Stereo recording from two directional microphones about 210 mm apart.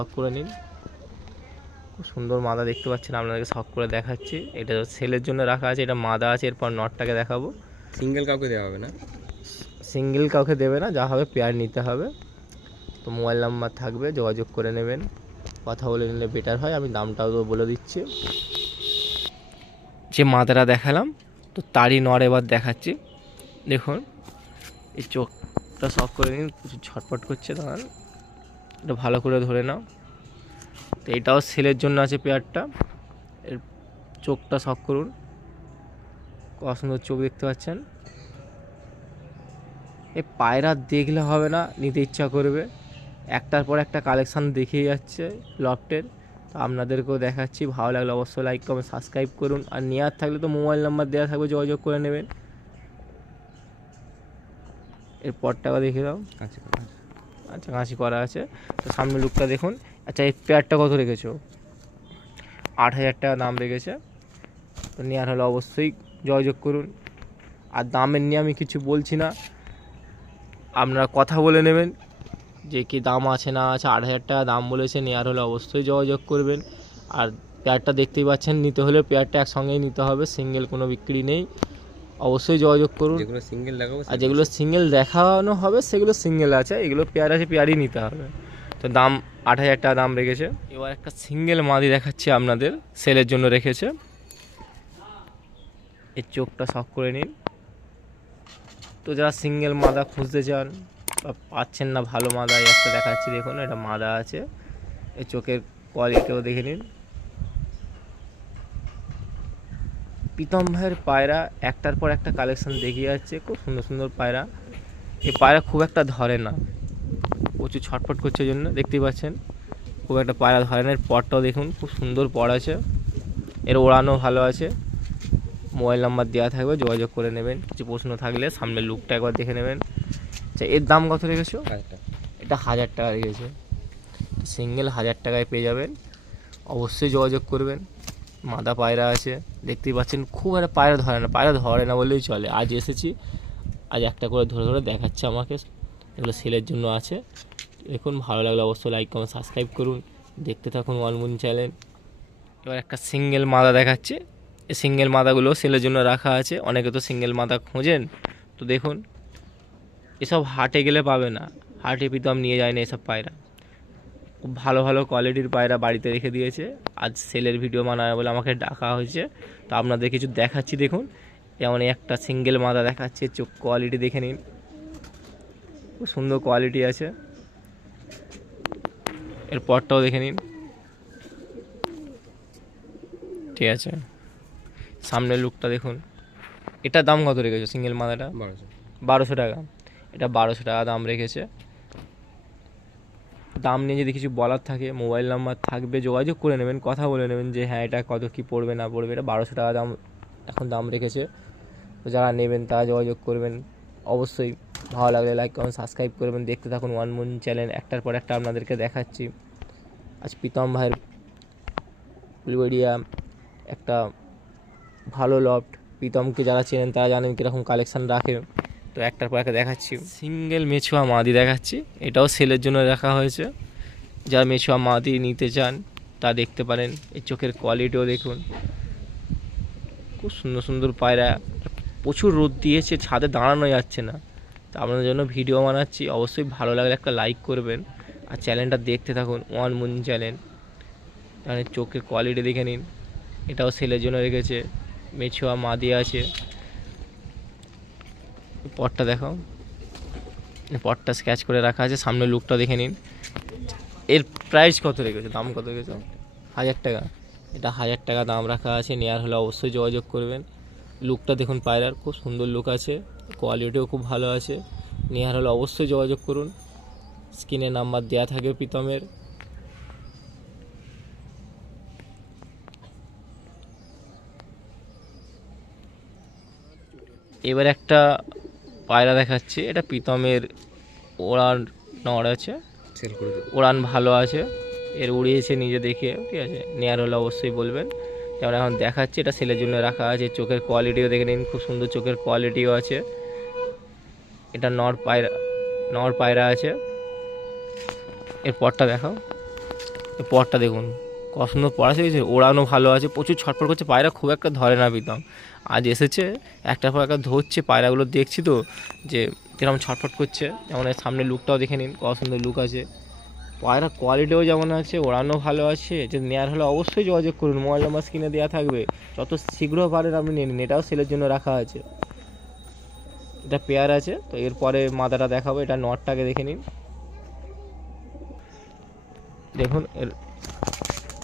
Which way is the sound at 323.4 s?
5° right (ahead or behind).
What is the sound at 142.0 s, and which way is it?
Speech, 20° right (ahead or behind).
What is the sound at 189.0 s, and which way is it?
Speech, 10° right (ahead or behind).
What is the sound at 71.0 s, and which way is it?
Speech, 10° right (ahead or behind).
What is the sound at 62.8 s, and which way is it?
Speech, 10° right (ahead or behind).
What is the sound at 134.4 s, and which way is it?
Speech, 20° right (ahead or behind).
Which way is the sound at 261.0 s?
30° right (ahead or behind).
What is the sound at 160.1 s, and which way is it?
Speech, 5° right (ahead or behind).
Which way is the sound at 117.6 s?
5° right (ahead or behind).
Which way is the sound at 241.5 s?
5° right (ahead or behind).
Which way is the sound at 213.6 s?
15° right (ahead or behind).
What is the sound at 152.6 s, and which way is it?
Speech, centre (ahead or behind).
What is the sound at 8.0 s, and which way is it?
Speech, 60° right (ahead or behind).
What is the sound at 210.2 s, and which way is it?
Speech, 20° right (ahead or behind).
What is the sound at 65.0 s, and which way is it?
Speech, 10° right (ahead or behind).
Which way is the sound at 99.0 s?
5° right (ahead or behind).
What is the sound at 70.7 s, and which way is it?
A man's voice, 10° right (ahead or behind).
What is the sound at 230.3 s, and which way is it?
Speech, 5° right (ahead or behind).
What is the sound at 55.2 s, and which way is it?
Speech, 10° right (ahead or behind).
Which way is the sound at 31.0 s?
Centre (ahead or behind).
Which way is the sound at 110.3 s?
10° right (ahead or behind).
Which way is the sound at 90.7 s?
5° left (ahead or behind).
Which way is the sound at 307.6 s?
5° left (ahead or behind).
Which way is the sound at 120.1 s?
15° left (ahead or behind).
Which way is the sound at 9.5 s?
10° right (ahead or behind).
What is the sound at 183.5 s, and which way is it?
Speech, 5° left (ahead or behind).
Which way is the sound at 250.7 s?
5° left (ahead or behind).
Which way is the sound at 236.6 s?
5° right (ahead or behind).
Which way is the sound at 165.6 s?
10° right (ahead or behind).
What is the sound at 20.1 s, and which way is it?
Speech, 5° left (ahead or behind).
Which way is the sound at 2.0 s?
15° right (ahead or behind).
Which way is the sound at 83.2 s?
60° right (ahead or behind).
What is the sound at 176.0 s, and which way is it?
Speech, 10° right (ahead or behind).